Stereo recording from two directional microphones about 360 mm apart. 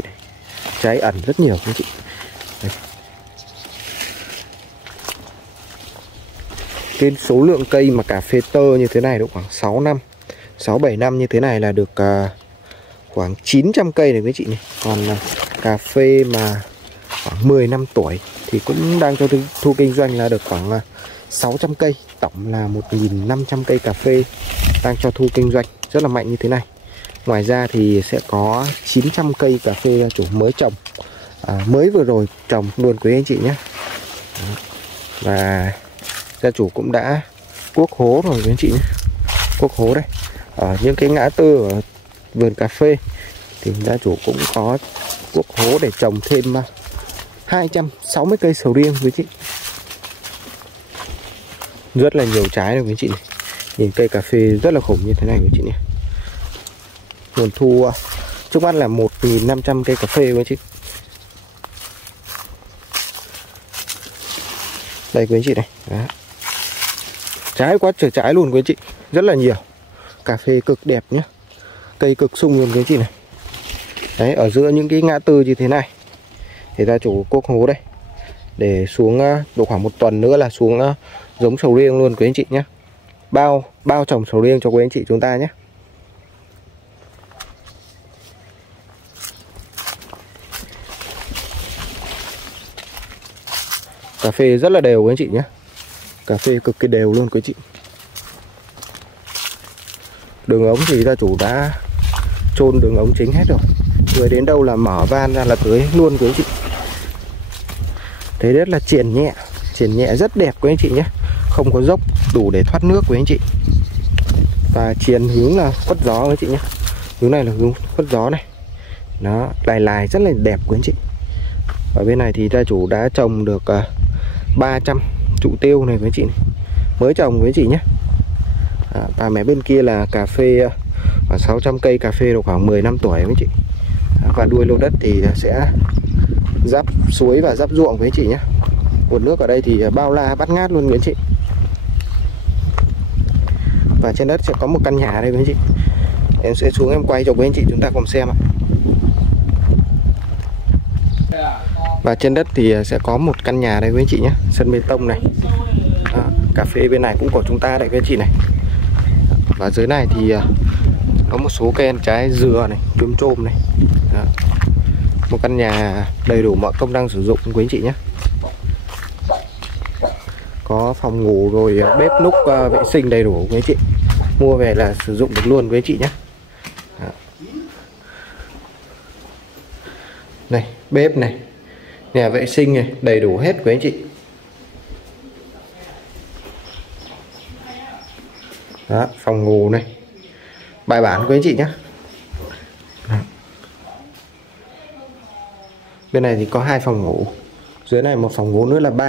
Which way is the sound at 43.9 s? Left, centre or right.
Centre.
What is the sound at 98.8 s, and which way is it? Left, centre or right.
Biting, centre.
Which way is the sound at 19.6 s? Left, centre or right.
Centre.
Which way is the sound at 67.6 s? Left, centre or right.
Centre.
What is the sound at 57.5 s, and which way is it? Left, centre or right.
Speech, right.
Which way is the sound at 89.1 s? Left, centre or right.
Centre.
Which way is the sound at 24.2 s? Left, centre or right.
Centre.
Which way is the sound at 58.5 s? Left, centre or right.
Centre.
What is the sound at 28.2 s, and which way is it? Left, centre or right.
Speech, centre.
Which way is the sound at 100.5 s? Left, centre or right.
Centre.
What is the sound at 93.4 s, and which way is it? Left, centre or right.
Zipper, centre.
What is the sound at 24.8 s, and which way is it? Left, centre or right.
Speech, centre.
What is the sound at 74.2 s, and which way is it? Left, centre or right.
Speech, centre.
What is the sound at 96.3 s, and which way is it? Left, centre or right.
Speech, centre.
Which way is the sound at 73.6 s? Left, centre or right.
Right.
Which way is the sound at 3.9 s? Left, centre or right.
Right.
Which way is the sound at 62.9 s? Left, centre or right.
Centre.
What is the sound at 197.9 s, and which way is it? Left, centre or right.
Speech, centre.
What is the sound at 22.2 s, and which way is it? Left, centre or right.
Speech, centre.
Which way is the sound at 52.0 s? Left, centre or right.
Centre.